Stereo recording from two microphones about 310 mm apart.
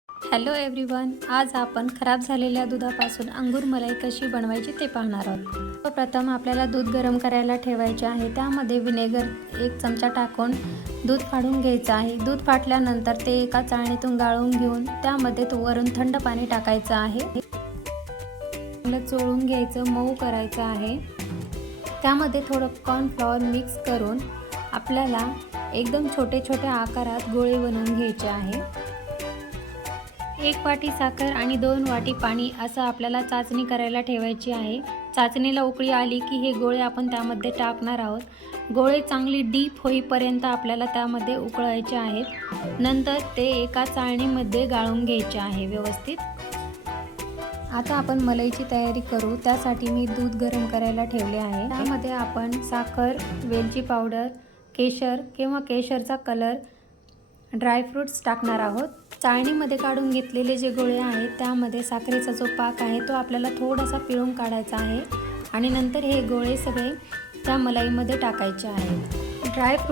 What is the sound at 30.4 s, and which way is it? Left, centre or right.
Speech, centre.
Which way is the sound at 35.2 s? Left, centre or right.
Centre.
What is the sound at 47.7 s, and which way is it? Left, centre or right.
A woman's voice, centre.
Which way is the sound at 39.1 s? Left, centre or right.
Centre.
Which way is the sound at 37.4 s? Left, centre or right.
Centre.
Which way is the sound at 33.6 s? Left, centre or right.
Centre.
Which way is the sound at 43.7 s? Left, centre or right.
Centre.